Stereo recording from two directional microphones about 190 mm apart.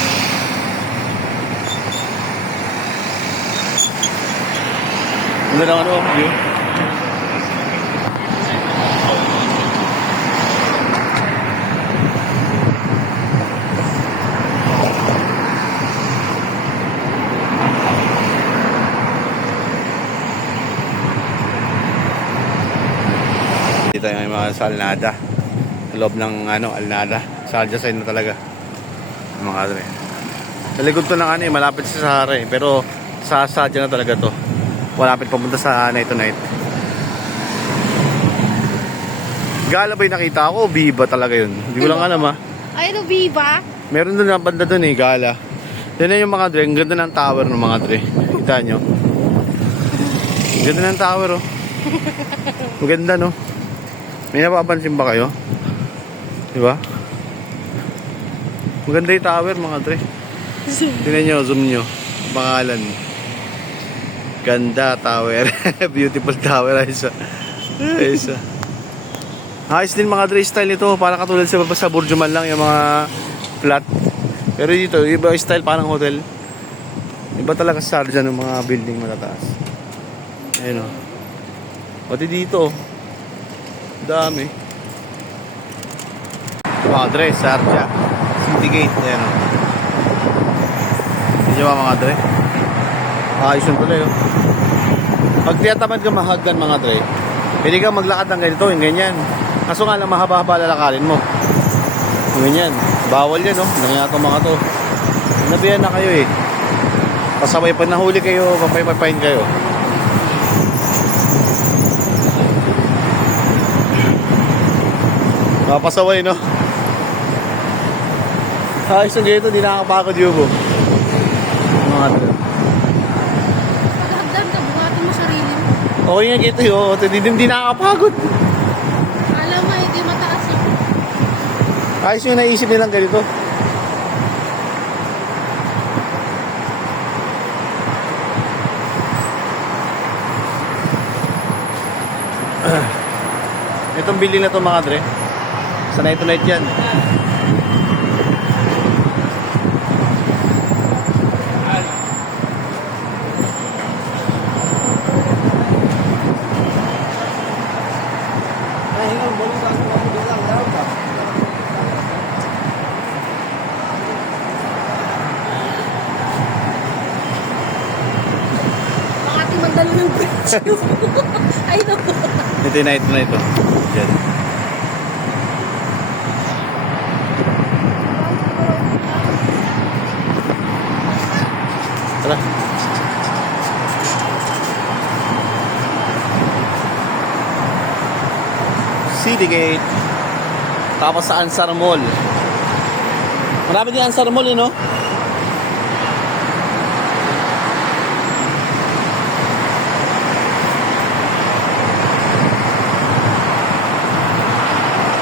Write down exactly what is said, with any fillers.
Ganda ng ano, view. Dito yung mga sa Alnada. Sa loob ng ano, Alnada. Sa adjacent na talaga. Mga kadre. Sa likod to ng ano eh, malapit sa Sahara eh. Pero sa sadya na talaga to. Malapit pumunta sa night to night. Gala ba yung nakita ko? Viva talaga yun. Hindi ko lang alam ha. Ay, no, Viva? Meron doon na banda doon eh, Gala. Yan yung mga dre. Ang ganda ng tower ng mga dre. Kita nyo. Ang ganda ng tower oh. Ang ganda no. May napapansin ba kayo? Diba? Maganda yung tower mga dre. Tingnan nyo, zoom nyo. Pangalan. Ganda tower. Beautiful tower. Ayos ah. Ayos ah. Ayos din mga dre style nito. Parang katulad sa, sa Burjuman lang yung mga flat. Pero dito, iba style parang hotel. Iba talaga sa Sharjah ng mga building matataas. Ayun o. Pati dito. Dami. Mga dre, Sharjah. City Gate. Ayun o. Hindi ba mga dre? Ayos yun pala yun. Pag tiyatamad ka mahagdan mga dre, pwede ka maglakad ng ganito, yung ganyan. Kaso nga lang mahaba-haba lalakarin mo. Yung ganyan. Bawal yan, no? Nangyayat mga to. Nabiyan na kayo eh. Pasabay pag nahuli kayo, papay-papain kayo. Mapasaway, no? Ayos yung ganito, di nakakapakod yung po. Mga dre. Paghagdan ka, buhatin mo sarili mo. Okay nga ganito yun. Hindi nakakapagod. Alam mo, hindi mataas yun. Ayos yung naisip nilang ganito. Itong building na ito mga dre. Sa night to night yan. Ay, naku. Ito yung night na ito. Diyan. Tara. City Gate. Tapos sa Ansar Mall. Marami din Ansar Mall, eh, no?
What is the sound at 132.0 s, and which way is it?
Speech, 20° left (ahead or behind).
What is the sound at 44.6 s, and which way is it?
Speech, 20° left (ahead or behind).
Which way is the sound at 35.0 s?
10° left (ahead or behind).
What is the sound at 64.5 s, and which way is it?
Speech, 5° left (ahead or behind).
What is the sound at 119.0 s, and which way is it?
Speech, 10° right (ahead or behind).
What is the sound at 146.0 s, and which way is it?
Speech, 5° right (ahead or behind).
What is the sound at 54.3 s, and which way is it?
Speech, 10° left (ahead or behind).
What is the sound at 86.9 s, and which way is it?
Speech, 5° left (ahead or behind).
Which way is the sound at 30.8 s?
15° left (ahead or behind).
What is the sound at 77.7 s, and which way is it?
Speech, 20° left (ahead or behind).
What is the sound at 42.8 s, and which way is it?
Speech, 45° left (ahead or behind).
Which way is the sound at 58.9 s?
10° left (ahead or behind).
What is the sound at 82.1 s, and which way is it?
Speech, 15° right (ahead or behind).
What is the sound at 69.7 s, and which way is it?
Speech, 5° left (ahead or behind).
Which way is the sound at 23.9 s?
5° left (ahead or behind).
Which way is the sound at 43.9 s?
15° left (ahead or behind).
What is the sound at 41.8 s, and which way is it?
Speech, 10° left (ahead or behind).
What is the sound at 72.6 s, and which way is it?
Speech, 10° left (ahead or behind).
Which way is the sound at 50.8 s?
20° left (ahead or behind).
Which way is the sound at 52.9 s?
15° left (ahead or behind).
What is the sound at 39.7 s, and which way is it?
Speech, 15° left (ahead or behind).